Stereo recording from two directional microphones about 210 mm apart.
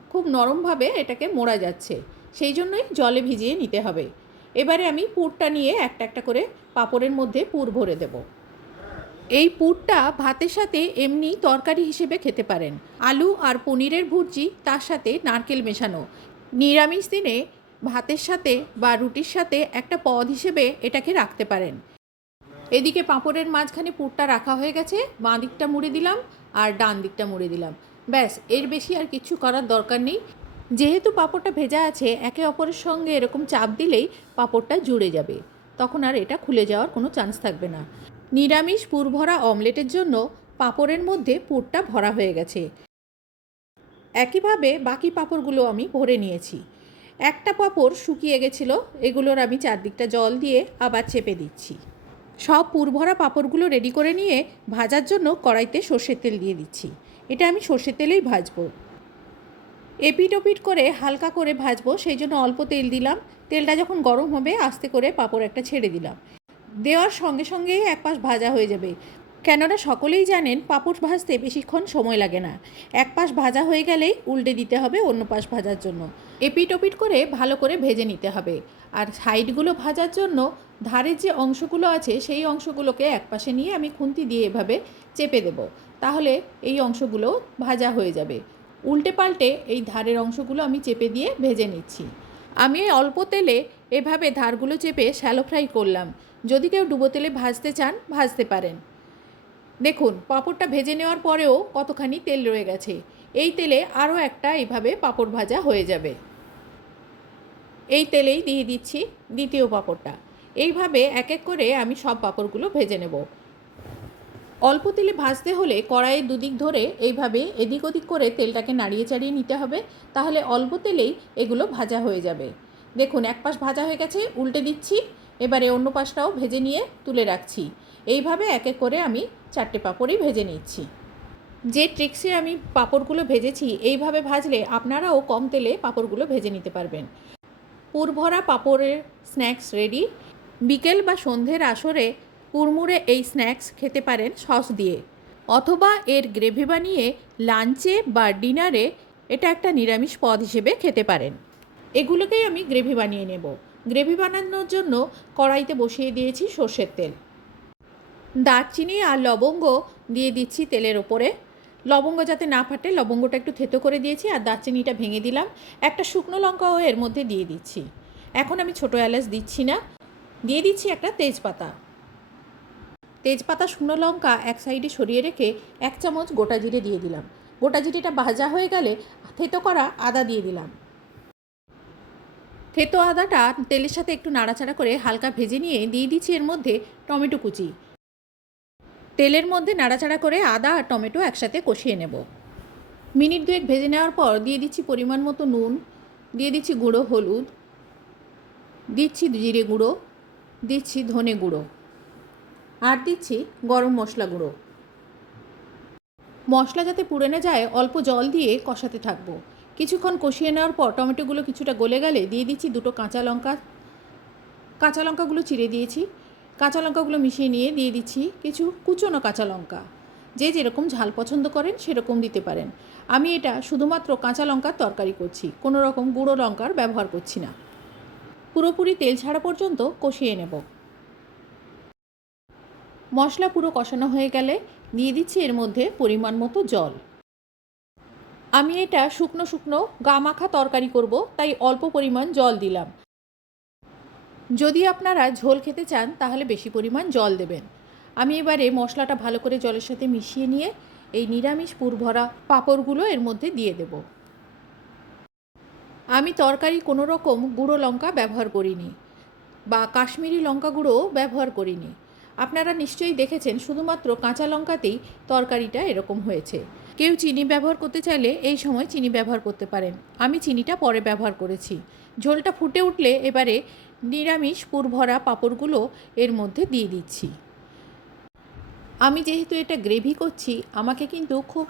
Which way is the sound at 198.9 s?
40° right (ahead or behind).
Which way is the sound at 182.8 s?
40° right (ahead or behind).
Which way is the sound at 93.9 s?
45° right (ahead or behind).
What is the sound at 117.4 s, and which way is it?
A woman's voice, 20° right (ahead or behind).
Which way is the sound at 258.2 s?
40° right (ahead or behind).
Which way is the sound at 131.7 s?
35° right (ahead or behind).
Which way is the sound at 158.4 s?
40° right (ahead or behind).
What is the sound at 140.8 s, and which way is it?
A woman's voice, 45° right (ahead or behind).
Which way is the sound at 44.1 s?
40° right (ahead or behind).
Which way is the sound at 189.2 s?
45° right (ahead or behind).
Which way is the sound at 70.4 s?
40° right (ahead or behind).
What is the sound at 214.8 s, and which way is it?
A woman's voice, 35° right (ahead or behind).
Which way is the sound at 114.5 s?
35° right (ahead or behind).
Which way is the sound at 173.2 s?
35° right (ahead or behind).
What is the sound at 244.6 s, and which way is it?
A woman's voice, 40° right (ahead or behind).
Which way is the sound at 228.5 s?
30° right (ahead or behind).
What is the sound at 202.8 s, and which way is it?
A woman's voice, 20° right (ahead or behind).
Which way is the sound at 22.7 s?
40° right (ahead or behind).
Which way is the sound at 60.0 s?
40° right (ahead or behind).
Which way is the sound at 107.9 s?
35° right (ahead or behind).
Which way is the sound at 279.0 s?
35° right (ahead or behind).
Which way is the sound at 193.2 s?
35° right (ahead or behind).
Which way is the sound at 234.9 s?
35° right (ahead or behind).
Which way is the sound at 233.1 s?
35° right (ahead or behind).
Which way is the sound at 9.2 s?
40° right (ahead or behind).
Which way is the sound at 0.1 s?
35° right (ahead or behind).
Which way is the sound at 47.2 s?
40° right (ahead or behind).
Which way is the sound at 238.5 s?
35° right (ahead or behind).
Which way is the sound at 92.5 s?
45° right (ahead or behind).